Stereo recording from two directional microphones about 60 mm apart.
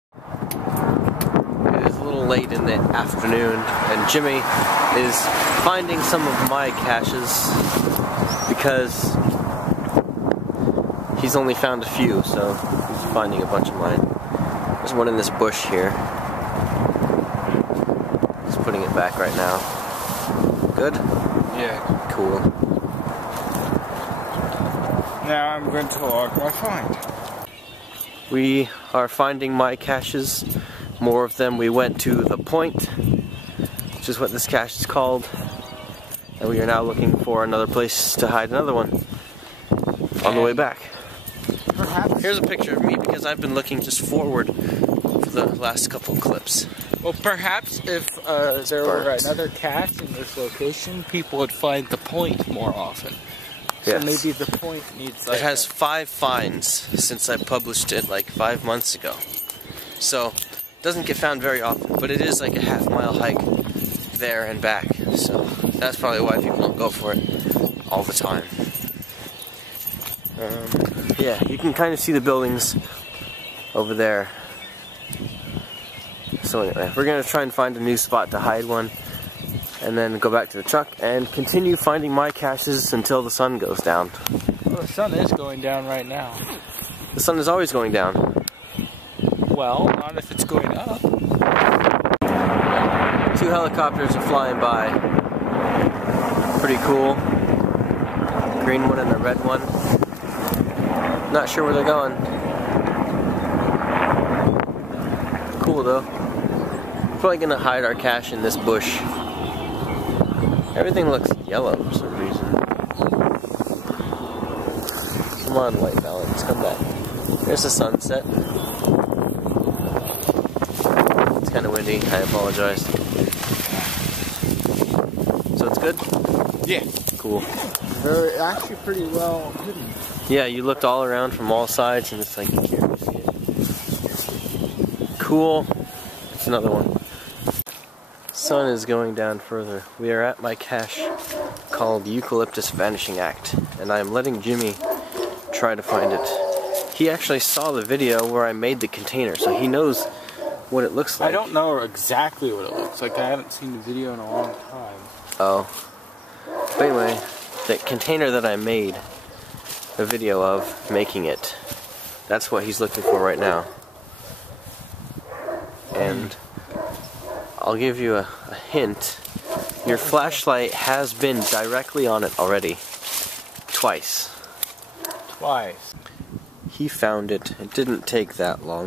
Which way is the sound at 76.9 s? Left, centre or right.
Centre.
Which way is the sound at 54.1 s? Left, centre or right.
Left.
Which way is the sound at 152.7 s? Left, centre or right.
Left.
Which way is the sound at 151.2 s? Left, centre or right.
Left.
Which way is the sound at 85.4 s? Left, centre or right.
Right.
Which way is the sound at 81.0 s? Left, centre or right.
Right.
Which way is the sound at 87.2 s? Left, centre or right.
Centre.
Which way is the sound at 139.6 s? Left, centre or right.
Right.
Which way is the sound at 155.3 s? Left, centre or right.
Centre.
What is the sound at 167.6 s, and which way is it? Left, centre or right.
Speech, centre.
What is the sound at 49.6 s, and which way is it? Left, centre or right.
Speech, left.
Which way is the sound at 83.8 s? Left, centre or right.
Centre.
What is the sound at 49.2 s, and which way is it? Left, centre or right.
Speech, left.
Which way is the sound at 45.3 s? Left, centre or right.
Centre.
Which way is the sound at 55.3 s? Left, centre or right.
Centre.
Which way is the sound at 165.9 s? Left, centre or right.
Centre.